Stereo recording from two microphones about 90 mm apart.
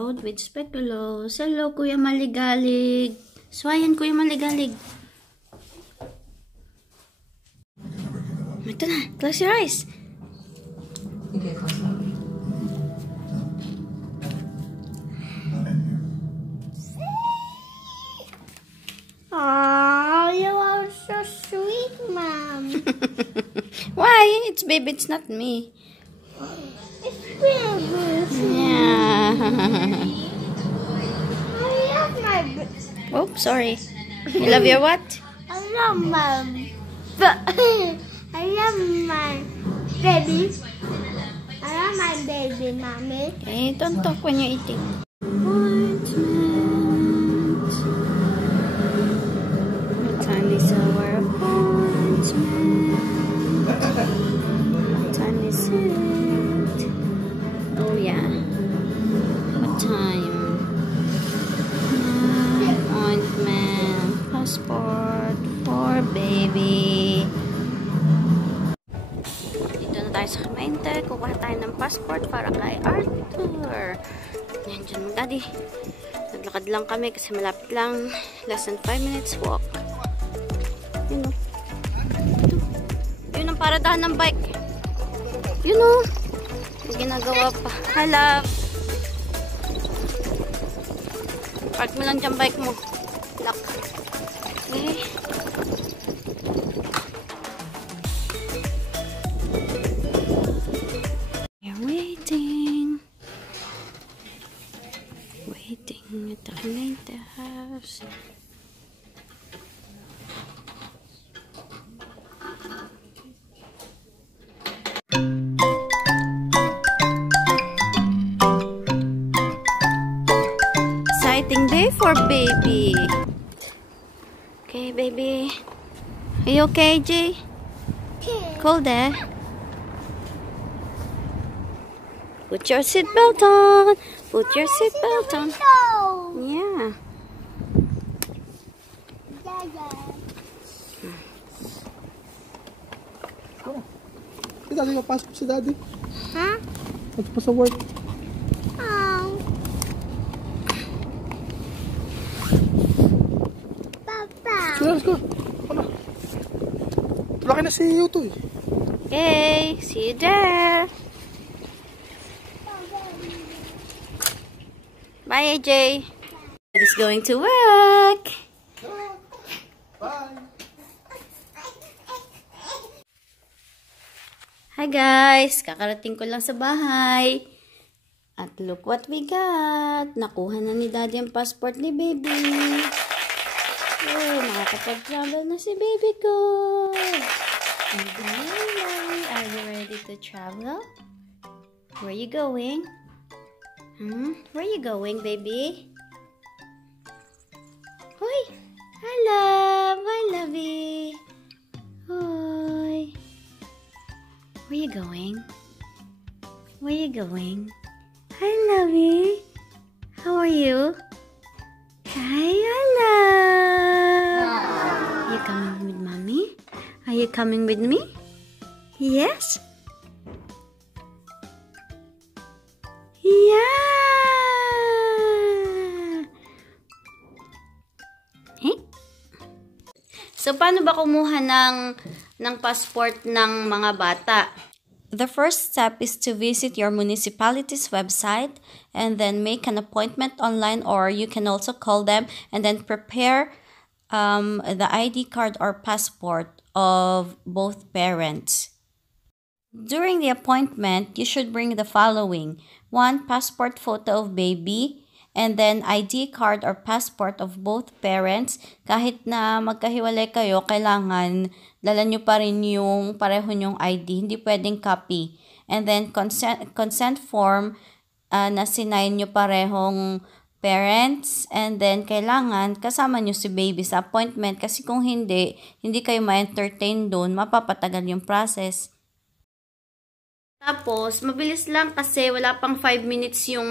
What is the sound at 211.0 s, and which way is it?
Music, centre (ahead or behind).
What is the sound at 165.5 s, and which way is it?
Speech, 10° right (ahead or behind).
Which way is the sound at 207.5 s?
Centre (ahead or behind).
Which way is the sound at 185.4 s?
55° left (ahead or behind).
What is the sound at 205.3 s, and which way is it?
Music, centre (ahead or behind).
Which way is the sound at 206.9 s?
10° right (ahead or behind).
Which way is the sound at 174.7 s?
10° right (ahead or behind).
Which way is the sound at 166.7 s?
20° left (ahead or behind).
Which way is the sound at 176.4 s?
25° left (ahead or behind).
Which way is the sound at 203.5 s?
Centre (ahead or behind).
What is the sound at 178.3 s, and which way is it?
Speech, 40° left (ahead or behind).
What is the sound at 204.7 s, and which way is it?
Speech, 10° right (ahead or behind).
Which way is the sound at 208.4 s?
25° right (ahead or behind).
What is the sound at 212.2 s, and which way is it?
A child's voice, 20° right (ahead or behind).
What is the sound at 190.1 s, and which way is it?
Speech, 5° left (ahead or behind).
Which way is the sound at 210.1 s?
Centre (ahead or behind).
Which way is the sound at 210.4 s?
20° right (ahead or behind).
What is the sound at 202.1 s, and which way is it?
Child singing, 10° right (ahead or behind).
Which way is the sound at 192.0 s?
5° left (ahead or behind).